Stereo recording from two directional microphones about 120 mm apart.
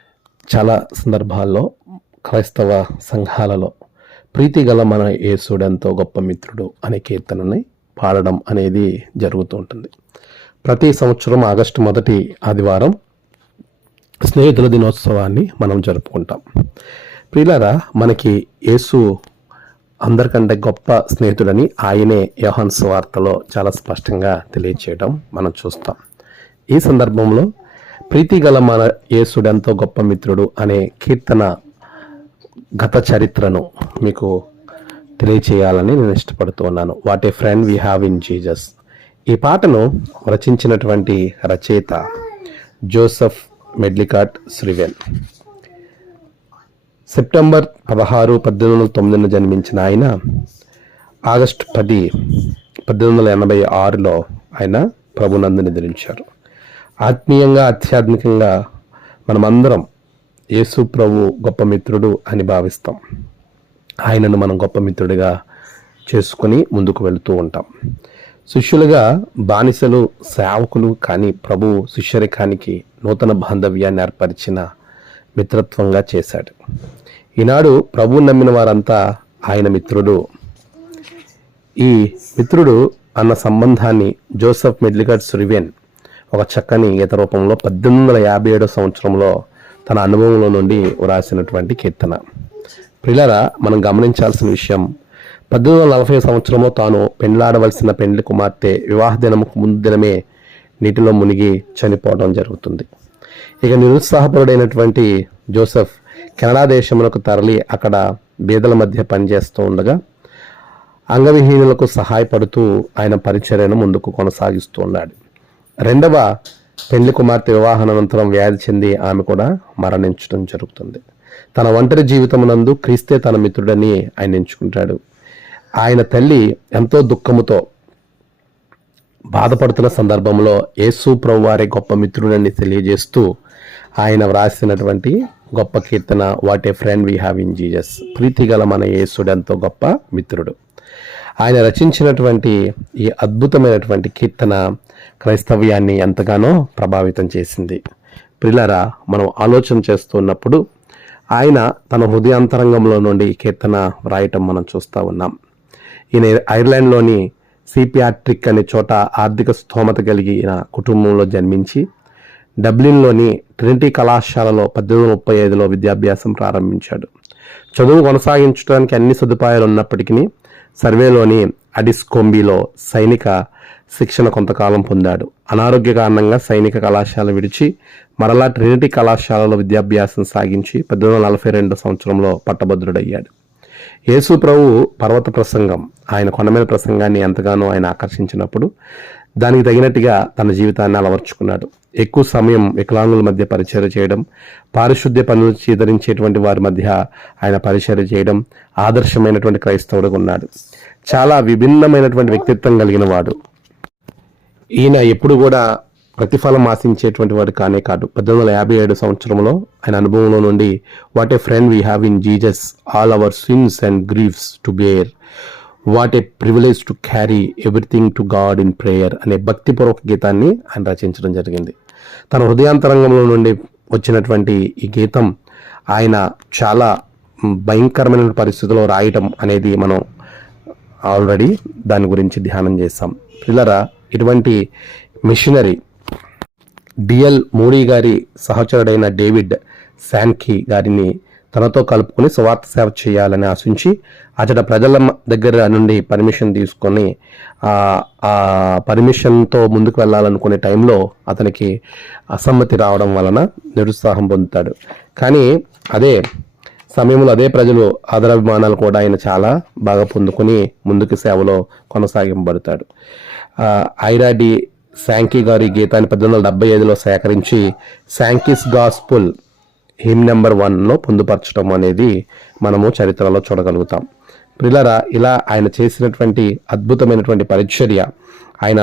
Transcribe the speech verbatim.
చాలా సందర్భాల్లో క్రైస్తవ సంఘాలలో ప్రీతి గల మన యేసుడెంతో గొప్ప మిత్రుడు అనే కీర్తనని పాడడం అనేది జరుగుతూ ఉంటుంది. ప్రతి సంవత్సరం ఆగస్టు మొదటి ఆదివారం స్నేహితుల దినోత్సవాన్ని మనం జరుపుకుంటాం. ప్రియులారా, మనకి యేసు అందరికంటే గొప్ప స్నేహితుడని ఆయనే యోహాను సువార్తలో చాలా స్పష్టంగా తెలియచేయడం మనం చూస్తాం. ఈ సందర్భంలో ప్రీతి గల మన యేసుడెంతో గొప్ప మిత్రుడు అనే కీర్తన గత చరిత్రను మీకు తెలియచేయాలని నేను ఇష్టపడుతూ ఉన్నాను. What a friend we have in Jesus. ఈ పాటను రచించినటువంటి రచయిత జోసెఫ్ మెడ్లికాట్ స్రివెన్. సెప్టెంబర్ పదహారు పద్దెనిమిది వందల తొమ్మిదిన జన్మించిన ఆయన ఆగస్టు పది పద్దెనిమిది వందల ఎనభై ఆరులో ఆయన ప్రభునందు నిద్రించారు. ఆత్మీయంగా ఆధ్యాత్మికంగా మనమందరం యేసు ప్రభు గొప్ప మిత్రుడు అని భావిస్తాం. ఆయనను మనం గొప్ప మిత్రుడిగా చేసుకుని ముందుకు వెళుతూ ఉంటాం. శిష్యులుగా బానిసలు, సేవకులు కానీ ప్రభు శిష్యరికానికి నూతన బాంధవ్యాన్ని ఏర్పరిచిన మిత్రత్వంగా చేశాడు. ఈనాడు ప్రభు నమ్మిన వారంతా ఆయన మిత్రుడు. ఈ మిత్రుడు అన్న సంబంధాన్ని జోసెఫ్ మెడ్లికాట్ స్రివెన్ ఒక చక్కని గీత రూపంలో పద్దెనిమిది వందల యాభై ఏడో సంవత్సరంలో తన అనుభవంలో నుండి వ్రాసినటువంటి కీర్తన. ప్రియులారా, మనం గమనించాల్సిన విషయం, పద్దెనిమిది వందల నలభై సంవత్సరంలో తాను పెండ్లాడవలసిన పెండ్లి కుమార్తె వివాహ దినముకు ముందు దినమే నీటిలో మునిగి చనిపోవడం జరుగుతుంది. ఇక నిరుత్సాహపరుడైనటువంటి జోసెఫ్ కెనడా దేశములకు తరలి అక్కడ బీదల మధ్య పనిచేస్తూ ఉండగా అంగవిహీనులకు సహాయపడుతూ ఆయన పరిచర్యను ముందుకు కొనసాగిస్తూ ఉన్నాడు. రెండవ పెళ్లి కుమార్తె వివాహానంతరం వ్యాధి చెంది ఆమె కూడా మరణించడం జరుగుతుంది. తన ఒంటరి జీవితమునందు క్రీస్తే తన మిత్రుడని ఆయన ఎంచుకుంటాడు. ఆయన తల్లి ఎంతో దుఃఖముతో బాధపడుతున్న సందర్భంలో యేసు ప్రభు వారి గొప్ప మిత్రుడని తెలియజేస్తూ ఆయన వ్రాసినటువంటి గొప్ప కీర్తన what a friend we have in Jesus. ప్రీతి గల మన యేసుడెంతో గొప్ప మిత్రుడు. ఆయన రచించినటువంటి ఈ అద్భుతమైనటువంటి కీర్తన క్రైస్తవ్యాన్ని ఎంతగానో ప్రభావితం చేసింది. ప్రియులారా, మనం ఆలోచన చేస్తున్నప్పుడు ఆయన తన హృదయాంతరంగంలో నుండి కీర్తన వ్రాయటం మనం చూస్తూ ఉన్నాం. ఈయన ఐర్లాండ్లోని సీపియాట్రిక్ అనే చోట ఆర్థిక స్థోమత కలిగిన కుటుంబంలో జన్మించి డబ్లిన్లోని ట్రినిటీ కళాశాలలో పద్దెనిమిది వందల ముప్పై ఐదులో విద్యాభ్యాసం ప్రారంభించాడు. చదువు కొనసాగించడానికి అన్ని సదుపాయాలు ఉన్నప్పటికీ సర్వేలోని అడిస్కోంబీలో సైనిక శిక్షణ కొంతకాలం పొందాడు. అనారోగ్య కారణంగా సైనిక కళాశాల విడిచి మరలా ట్రినిటీ కళాశాలలో విద్యాభ్యాసం సాగించి పద్దెనిమిది వందల నలభై రెండు సంవత్సరంలో పట్టభద్రుడయ్యాడు. యేసు ప్రభు పర్వత ప్రసంగం, ఆయన కొండమీద ప్రసంగాన్ని ఎంతగానో ఆయన ఆకర్షించినప్పుడు దానికి తగినట్టుగా తన జీవితాన్ని అలవర్చుకున్నాడు. ఎక్కువ సమయం వికలాంగుల మధ్య పరిచర్య చేయడం, పారిశుద్ధ్య పనులు చీదరించేటువంటి వారి మధ్య ఆయన పరిచర్య చేయడం, ఆదర్శమైనటువంటి క్రైస్తవుడుగా ఉన్నాడు. చాలా విభిన్నమైనటువంటి వ్యక్తిత్వం కలిగిన వాడు. ఈయన ఎప్పుడు కూడా ప్రతిఫలం ఆశించేటువంటి వాడు కానే కాదు. పద్దెనిమిది వందల యాభై ఏడు సంవత్సరంలో ఆయన అనుభవంలో నుండి what a friend we have in Jesus, all our sins and griefs to bear, what a privilege to carry everything to God in prayer అనే భక్తిపూర్వక గీతాన్ని ఆయన రచించడం జరిగింది. తన హృదయాంతరంగంలో నుండి వచ్చినటువంటి ఈ గీతం ఆయన చాలా భయంకరమైన పరిస్థితుల్లో రాయటం అనేది మనం ఆల్రెడీ దాని గురించి ధ్యానం చేస్తాం. పిల్లరా, ఇటువంటి మిషనరీ డిఎల్ మూడీ గారి సహచరుడైన డేవిడ్ శాన్కీ గారిని తనతో కలుపుకొని సువార్త సేవ చేయాలని ఆశించి అతడ ప్రజల దగ్గర నుండి పర్మిషన్ తీసుకొని ఆ పర్మిషన్తో ముందుకు వెళ్ళాలనుకునే టైంలో అతనికి అసమ్మతి రావడం వలన నిరుత్సాహం పొందుతాడు. కానీ అదే సమయంలో అదే ప్రజలు ఆదరాభిమానాలు కూడా ఆయన చాలా బాగా పొందుకొని ముందుకు సేవలో కొనసాగింపబడతాడు. ఐరాడి శాంకీ గారి గీతాన్ని పద్దెనిమిది వందల డెబ్బై ఐదులో సేకరించి శాంకీస్ గాస్పుల్ హిమ్ నెంబర్ వన్లో పొందుపరచడం అనేది మనము చరిత్రలో చూడగలుగుతాం. ప్రియులారా, ఇలా ఆయన చేసినటువంటి అద్భుతమైనటువంటి పరిచర్య, ఆయన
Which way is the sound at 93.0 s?
45° right (ahead or behind).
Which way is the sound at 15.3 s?
45° right (ahead or behind).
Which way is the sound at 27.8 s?
35° right (ahead or behind).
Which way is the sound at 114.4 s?
30° right (ahead or behind).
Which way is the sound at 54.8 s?
40° right (ahead or behind).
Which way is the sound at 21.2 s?
35° right (ahead or behind).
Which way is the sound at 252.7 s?
35° right (ahead or behind).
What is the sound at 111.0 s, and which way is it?
Speech, 30° right (ahead or behind).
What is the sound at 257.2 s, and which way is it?
A man's voice, 45° right (ahead or behind).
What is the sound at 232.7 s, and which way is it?
Speech, 25° right (ahead or behind).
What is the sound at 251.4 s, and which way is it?
Speech, 35° right (ahead or behind).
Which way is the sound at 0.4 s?
35° right (ahead or behind).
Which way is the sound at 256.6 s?
40° right (ahead or behind).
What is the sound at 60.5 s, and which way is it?
Speech, 40° right (ahead or behind).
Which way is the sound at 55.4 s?
35° right (ahead or behind).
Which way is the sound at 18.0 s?
30° right (ahead or behind).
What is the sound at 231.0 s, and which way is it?
Speech, 35° right (ahead or behind).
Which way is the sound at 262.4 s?
40° right (ahead or behind).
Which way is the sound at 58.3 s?
45° right (ahead or behind).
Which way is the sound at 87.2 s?
Centre (ahead or behind).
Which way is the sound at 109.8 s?
30° right (ahead or behind).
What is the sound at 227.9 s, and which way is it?
Speech, 20° right (ahead or behind).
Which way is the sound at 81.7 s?
30° right (ahead or behind).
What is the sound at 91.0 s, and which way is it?
Speech, 75° right (ahead or behind).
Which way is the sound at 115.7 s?
25° right (ahead or behind).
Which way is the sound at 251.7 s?
15° right (ahead or behind).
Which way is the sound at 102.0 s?
45° right (ahead or behind).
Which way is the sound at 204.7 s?
65° right (ahead or behind).